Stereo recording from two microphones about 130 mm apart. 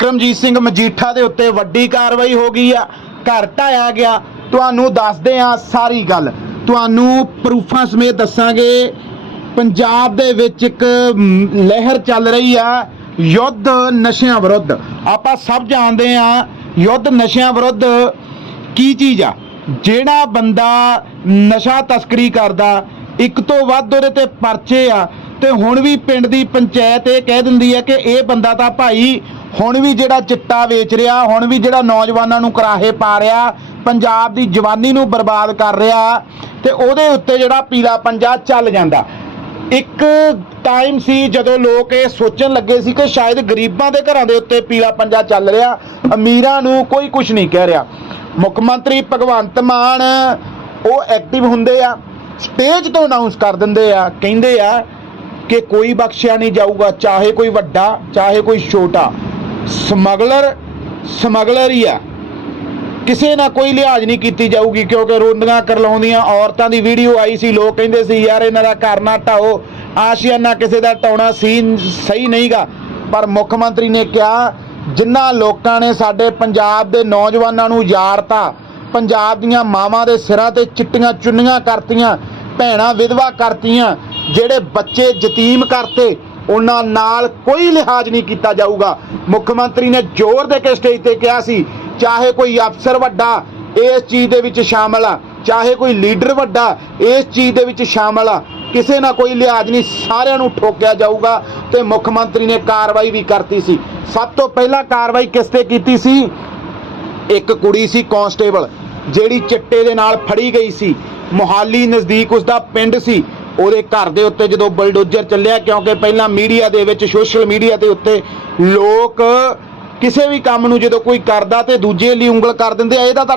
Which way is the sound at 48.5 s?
50° right (ahead or behind).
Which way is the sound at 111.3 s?
65° right (ahead or behind).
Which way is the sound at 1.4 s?
90° right.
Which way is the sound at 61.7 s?
60° right (ahead or behind).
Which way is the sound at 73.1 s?
35° right (ahead or behind).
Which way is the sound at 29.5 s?
35° right (ahead or behind).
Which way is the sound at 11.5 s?
45° right (ahead or behind).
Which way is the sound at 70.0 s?
70° right (ahead or behind).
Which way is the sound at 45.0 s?
35° right (ahead or behind).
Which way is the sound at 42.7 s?
25° right (ahead or behind).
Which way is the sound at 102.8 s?
35° right (ahead or behind).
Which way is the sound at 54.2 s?
80° right.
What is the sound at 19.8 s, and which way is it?
A man's voice, 80° right.